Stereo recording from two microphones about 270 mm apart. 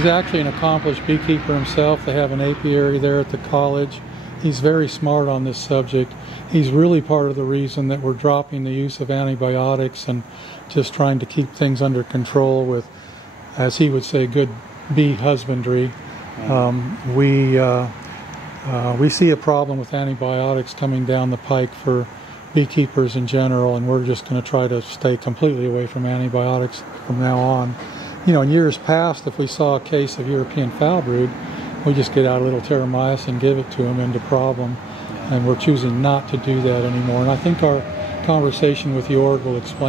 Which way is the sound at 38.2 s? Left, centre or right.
Left.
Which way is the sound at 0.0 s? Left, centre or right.
Centre.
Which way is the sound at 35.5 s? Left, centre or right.
Left.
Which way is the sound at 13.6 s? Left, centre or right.
Centre.